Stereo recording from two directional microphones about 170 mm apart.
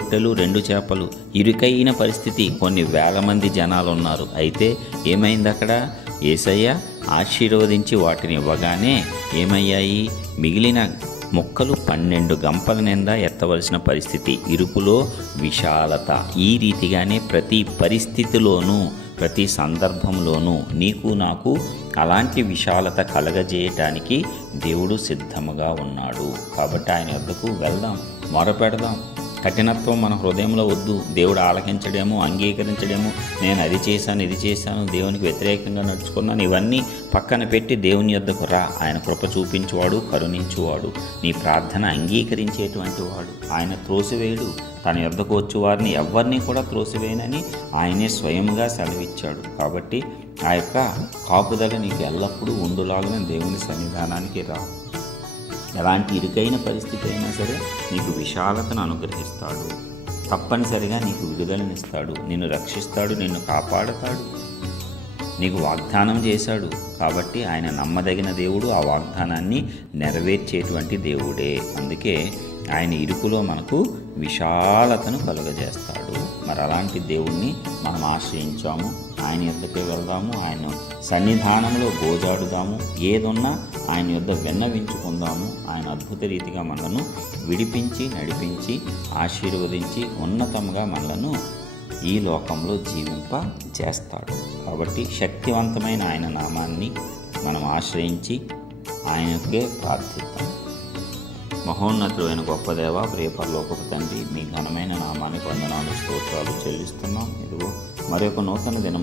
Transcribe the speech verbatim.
రొట్టెలు రెండు చేపలు. ఇరుకైన పరిస్థితి, కొన్ని వేల మంది జనాలు ఉన్నారు. అయితే ఏమైంది అక్కడ? యేసయ్య ఆశీర్వదించి వాటిని ఇవ్వగానే ఏమయ్యాయి? మిగిలిన మొక్కలు పన్నెండు గంపల నిండా ఎత్తవలసిన పరిస్థితి. ఇరుకులో విశాలత. ఈ రీతిగానే ప్రతి పరిస్థితిలోనూ, ప్రతి సందర్భంలోనూ నీకు నాకు అలాంటి విశాలత కలగజేయటానికి దేవుడు సిద్ధముగా ఉన్నాడు. కాబట్టి ఆయన వద్దకు వెళ్దాం, మొరపెడదాం. కఠినత్వం మన హృదయంలో వద్దు. దేవుడు ఆలకించడేమో, అంగీకరించడేమో, నేను అది చేశాను ఇది చేశాను దేవునికి వ్యతిరేకంగా నడుచుకున్నాను, ఇవన్నీ పక్కన పెట్టి దేవుని యొద్దకు రా. ఆయన కృప చూపించువాడు, కరుణించువాడు, నీ ప్రార్థన అంగీకరించేటువంటి వాడు. ఆయన త్రోసివేయుడు. తన యొద్దకు వచ్చి వారిని ఎవరిని కూడా త్రోసివేయనని ఆయనే స్వయంగా సెలవిచ్చాడు. కాబట్టి ఆ యొక్క కాపుదల నీకు ఎల్లప్పుడూ ఉండులాగిన దేవుని సన్నిధానానికి రా. ఎలాంటి ఇరుకైన పరిస్థితి అయినా సరే నీకు విశాలతను అనుగ్రహిస్తాడు. తప్పనిసరిగా నీకు విడుదలనిస్తాడు, నిన్ను రక్షిస్తాడు, నిన్ను కాపాడతాడు, నీకు వాగ్దానం చేశాడు. కాబట్టి ఆయన నమ్మదగిన దేవుడు, ఆ వాగ్దానాన్ని నెరవేర్చేటువంటి దేవుడే. అందుకే ఆయన ఇరుకులో మనకు విశాలతను కలుగజేస్తాడు. మరి అలాంటి దేవుణ్ణి మనం ఆశ్రయించాము. ఆయన యొద్దకే వెళ్దాము, ఆయన సన్నిధానంలో గోజాడుదాము, ఏదున్నా ఆయన యొద్ద విన్నవించుకుందాము. ఆయన అద్భుత రీతిగా మనలను విడిపించి, నడిపించి, ఆశీర్వదించి, ఉన్నతంగా మనలను ఈ లోకంలో జీవింప చేస్తాడు. కాబట్టి శక్తివంతమైన ఆయన నామాన్ని మనం ఆశ్రయించి ఆయనకే ప్రార్థిద్దాం. మహోన్నతుడైన గొప్ప దేవ, ప్రియ పరలోకపు తండ్రి, మీ ఘనమైన నామానికి వందనాలు, స్తోత్రాలు చెల్లిస్తున్నాం. ఇదిగో మరొక నూతన దినం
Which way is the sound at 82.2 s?
45° left (ahead or behind).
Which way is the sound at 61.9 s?
55° left (ahead or behind).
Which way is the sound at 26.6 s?
55° left (ahead or behind).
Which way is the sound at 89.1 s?
50° left (ahead or behind).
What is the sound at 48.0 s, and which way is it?
Speech, 60° left (ahead or behind).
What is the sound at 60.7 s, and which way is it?
Speech, 15° left (ahead or behind).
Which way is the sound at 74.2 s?
70° left (ahead or behind).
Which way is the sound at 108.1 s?
20° left (ahead or behind).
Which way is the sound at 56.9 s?
Centre (ahead or behind).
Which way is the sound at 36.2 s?
45° left (ahead or behind).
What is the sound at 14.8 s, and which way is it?
Speech, 50° left (ahead or behind).